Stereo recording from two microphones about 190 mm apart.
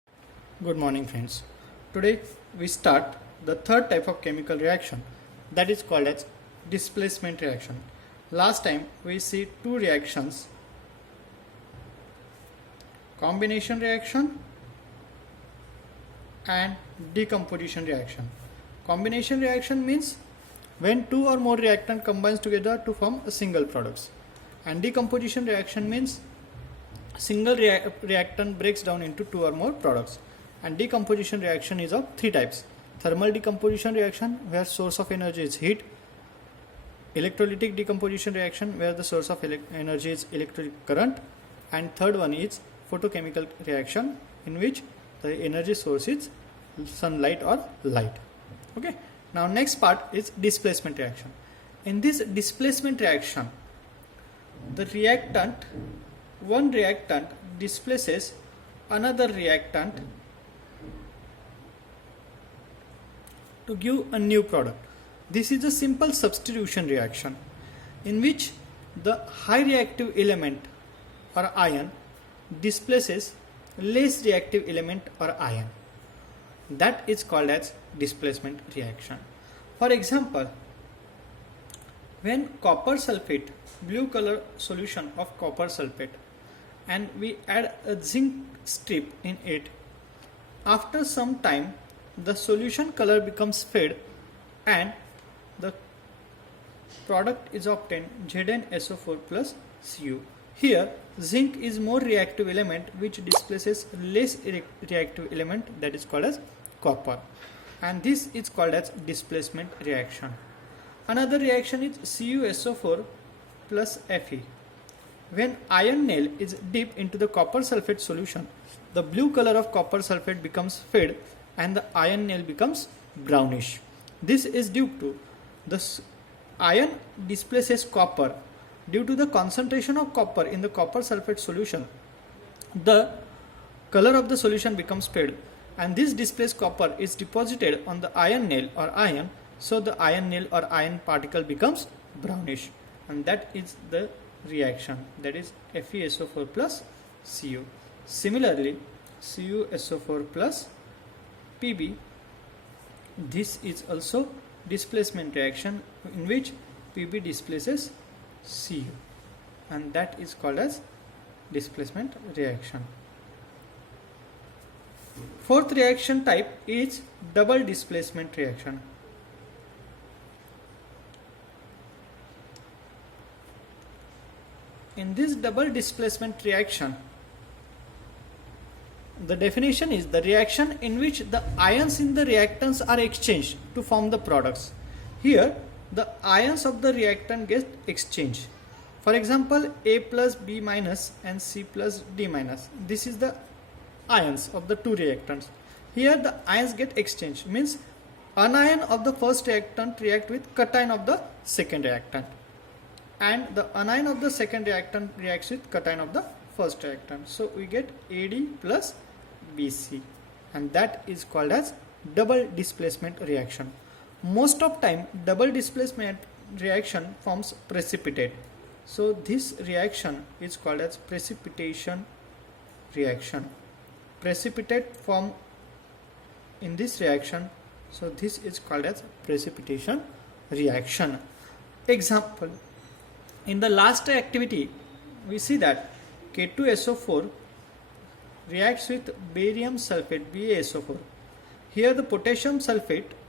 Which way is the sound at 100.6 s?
50° left (ahead or behind).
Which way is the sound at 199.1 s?
55° left (ahead or behind).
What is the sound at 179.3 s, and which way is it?
Speech, 50° left (ahead or behind).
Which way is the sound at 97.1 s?
60° left (ahead or behind).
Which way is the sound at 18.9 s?
60° left (ahead or behind).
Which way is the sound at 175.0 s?
55° left (ahead or behind).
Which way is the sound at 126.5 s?
55° left (ahead or behind).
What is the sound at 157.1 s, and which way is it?
Speech, 60° left (ahead or behind).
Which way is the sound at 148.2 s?
60° left (ahead or behind).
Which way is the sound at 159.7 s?
55° left (ahead or behind).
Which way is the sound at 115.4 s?
55° left (ahead or behind).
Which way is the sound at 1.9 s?
60° left (ahead or behind).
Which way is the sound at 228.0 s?
70° left (ahead or behind).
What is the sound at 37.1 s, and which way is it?
Speech, 45° left (ahead or behind).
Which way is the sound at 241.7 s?
55° left (ahead or behind).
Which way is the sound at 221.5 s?
55° left (ahead or behind).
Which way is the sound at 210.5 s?
50° left (ahead or behind).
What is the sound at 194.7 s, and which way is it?
Speech, 55° left (ahead or behind).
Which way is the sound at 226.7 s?
55° left (ahead or behind).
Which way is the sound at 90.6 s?
55° left (ahead or behind).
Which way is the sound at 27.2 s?
50° left (ahead or behind).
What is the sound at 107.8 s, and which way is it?
Speech, 50° left (ahead or behind).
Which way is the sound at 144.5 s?
60° left (ahead or behind).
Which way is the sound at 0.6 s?
45° left (ahead or behind).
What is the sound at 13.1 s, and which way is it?
Speech, 65° left (ahead or behind).